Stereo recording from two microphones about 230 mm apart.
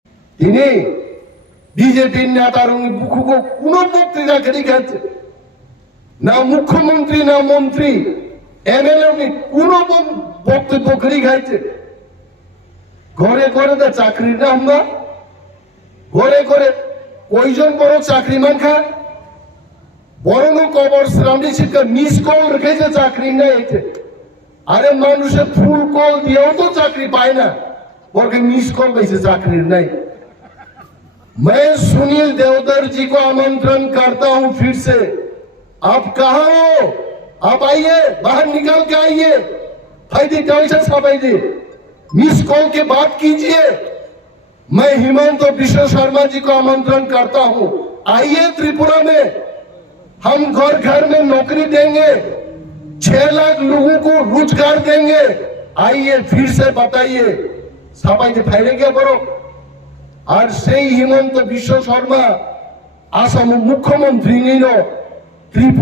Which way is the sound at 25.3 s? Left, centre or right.
Right.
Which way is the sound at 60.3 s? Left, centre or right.
Right.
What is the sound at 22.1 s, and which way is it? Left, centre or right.
A man's voice, right.